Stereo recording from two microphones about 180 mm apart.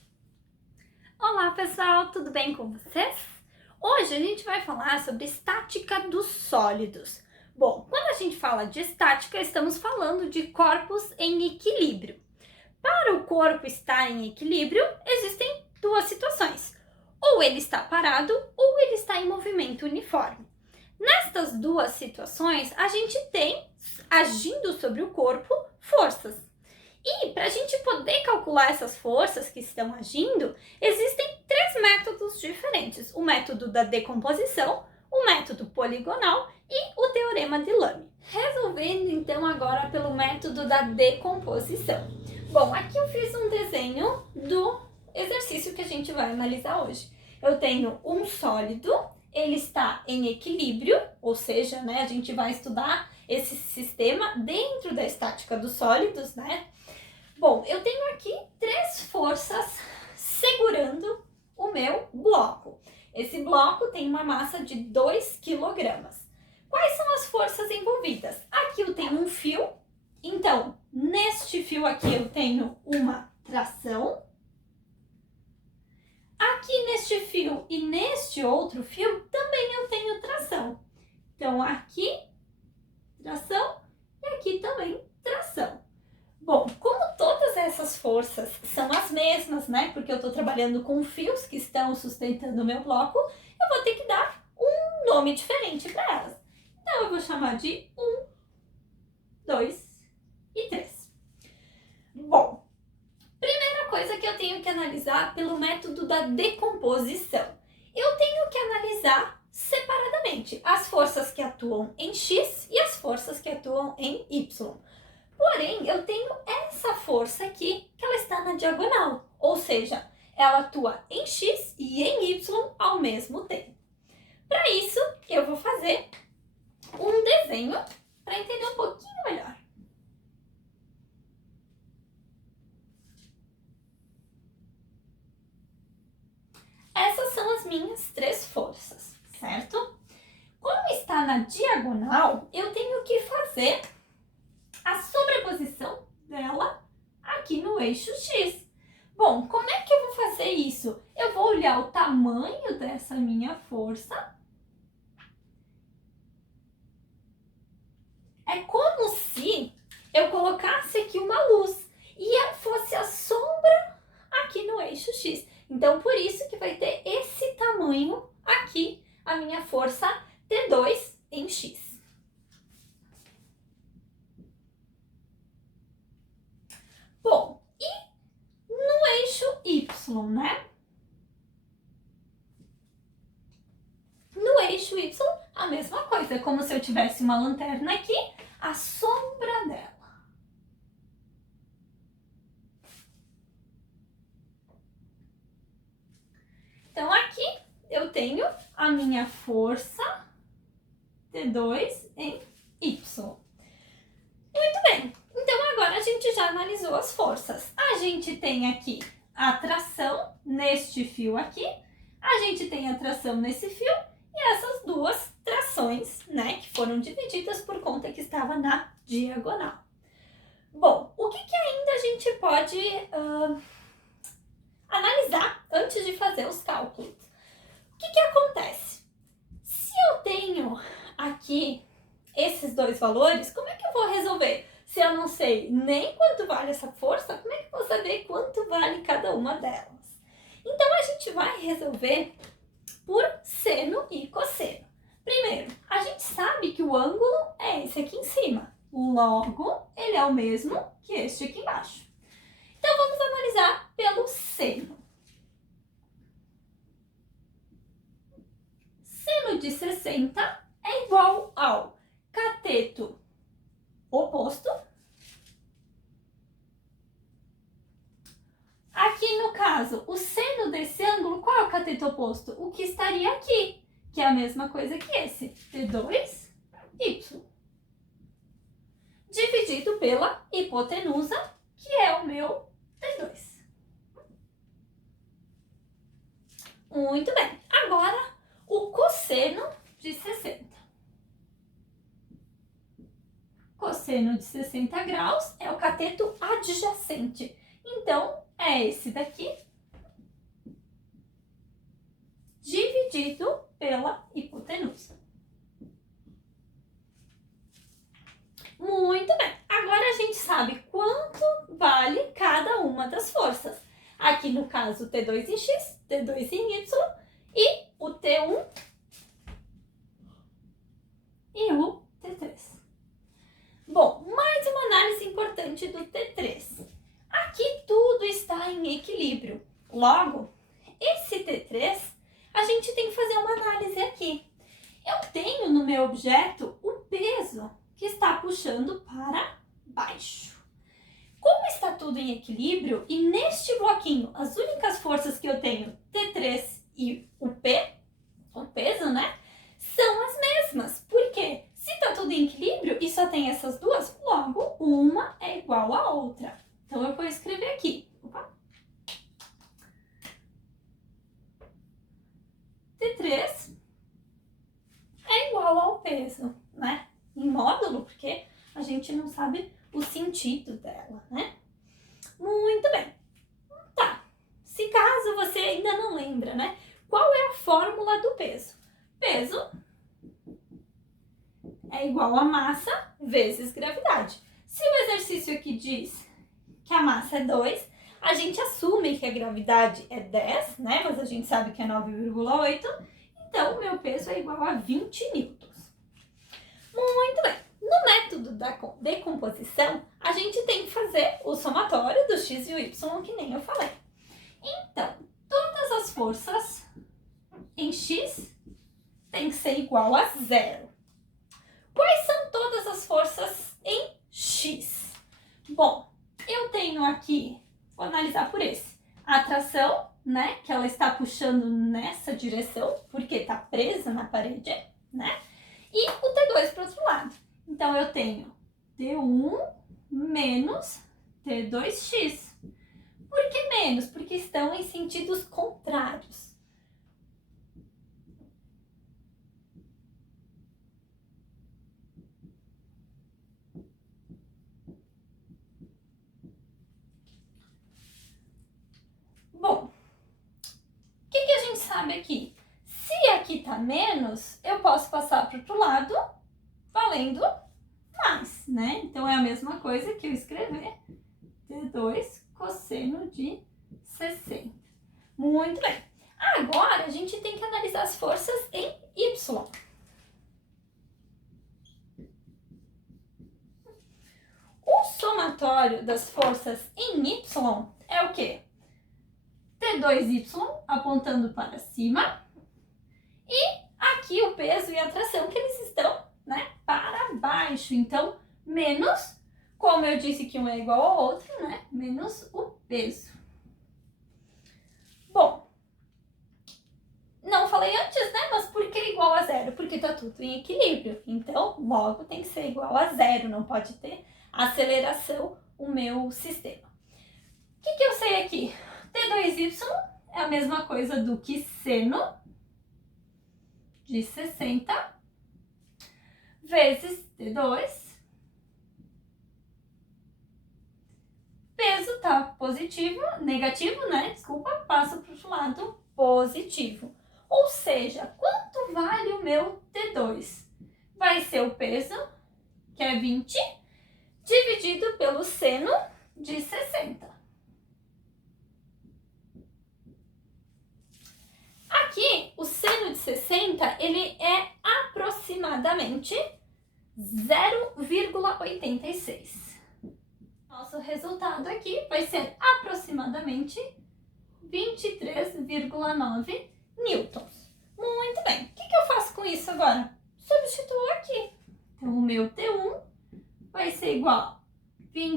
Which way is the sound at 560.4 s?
30° left (ahead or behind).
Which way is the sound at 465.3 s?
25° left (ahead or behind).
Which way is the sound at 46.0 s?
25° left (ahead or behind).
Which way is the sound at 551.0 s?
Centre (ahead or behind).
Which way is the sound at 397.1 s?
25° left (ahead or behind).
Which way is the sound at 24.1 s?
5° left (ahead or behind).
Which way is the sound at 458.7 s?
15° left (ahead or behind).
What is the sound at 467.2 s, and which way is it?
A woman's voice, 25° left (ahead or behind).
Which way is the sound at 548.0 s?
10° left (ahead or behind).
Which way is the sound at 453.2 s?
25° left (ahead or behind).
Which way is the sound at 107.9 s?
35° left (ahead or behind).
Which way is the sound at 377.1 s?
30° left (ahead or behind).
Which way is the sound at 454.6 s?
25° left (ahead or behind).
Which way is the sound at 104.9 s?
30° left (ahead or behind).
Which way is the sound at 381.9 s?
25° left (ahead or behind).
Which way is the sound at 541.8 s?
25° left (ahead or behind).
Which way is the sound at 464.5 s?
15° left (ahead or behind).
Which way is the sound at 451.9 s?
25° left (ahead or behind).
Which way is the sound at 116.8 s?
40° left (ahead or behind).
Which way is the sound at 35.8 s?
5° left (ahead or behind).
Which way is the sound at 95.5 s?
30° left (ahead or behind).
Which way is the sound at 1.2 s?
5° left (ahead or behind).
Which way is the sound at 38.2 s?
20° left (ahead or behind).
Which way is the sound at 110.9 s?
25° left (ahead or behind).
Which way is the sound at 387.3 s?
30° left (ahead or behind).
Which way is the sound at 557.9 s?
30° left (ahead or behind).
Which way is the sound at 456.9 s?
25° left (ahead or behind).